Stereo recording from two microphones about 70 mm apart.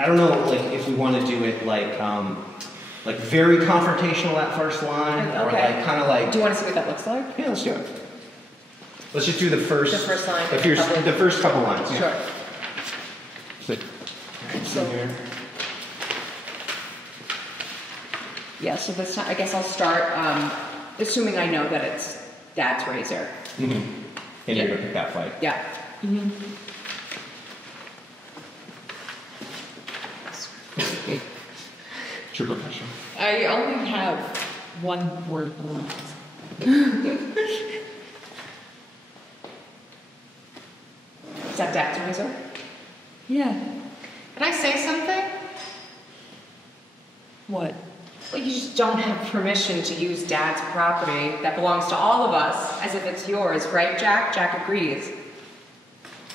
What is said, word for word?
I don't know, like, if we want to do it like, um, like very confrontational that first line, okay. or like kind of like. Do you want to see what that looks like? Yeah, let's do it. Let's just do the first. The first line. If you're, the first couple lines. Sure. Yeah. So, right, so here. Yeah. So this time, I guess I'll start, um, assuming I know that it's Dad's razor. Mm-hmm. And yeah. you're gonna pick that fight. Yeah. Mm-hmm. True professional. I only have one word left. Is that Dad's razor? Yeah. Can I say something? What? Well, you just don't have permission to use Dad's property that belongs to all of us as if it's yours, right, Jack? Jack agrees.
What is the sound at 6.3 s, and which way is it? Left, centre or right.
Speech, left.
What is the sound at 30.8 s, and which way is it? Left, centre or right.
Dog, right.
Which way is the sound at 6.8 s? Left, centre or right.
Centre.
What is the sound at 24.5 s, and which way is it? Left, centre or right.
A man's voice, centre.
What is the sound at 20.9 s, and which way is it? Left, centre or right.
Speech, left.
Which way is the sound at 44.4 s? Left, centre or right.
Centre.